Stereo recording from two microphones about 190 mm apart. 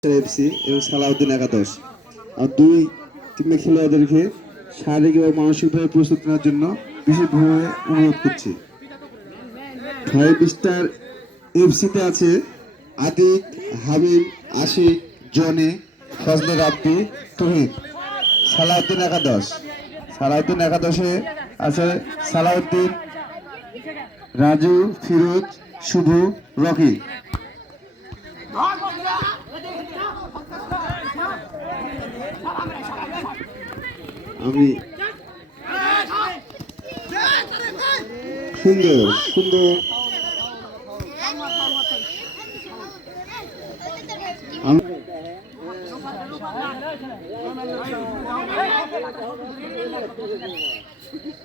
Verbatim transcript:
FC এবং সালাউদ্দিন একাদশ আর দুই টিমের খেলোয়াড়দেরকে শারীরিক এবং মানসিকভাবে প্রস্তুত করার জন্য বিশেষভাবে অনুরোধ করছি। ফাইভ স্টার এফসিতে আছে আতিক, হাবিব, আশিক, জনি, ফজলে রাব্বি, তহিদ। সালাউদ্দিন একাদশ সালাউদ্দিন একাদশে আছে সালাউদ্দিন, রাজু, ফিরোজ, শুভ, রকি। আমি সুন্দর সুন্দর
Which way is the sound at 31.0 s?
90° left.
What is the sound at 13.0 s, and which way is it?
Speech, 45° right (ahead or behind).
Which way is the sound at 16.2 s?
30° left (ahead or behind).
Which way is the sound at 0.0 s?
45° right (ahead or behind).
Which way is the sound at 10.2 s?
25° left (ahead or behind).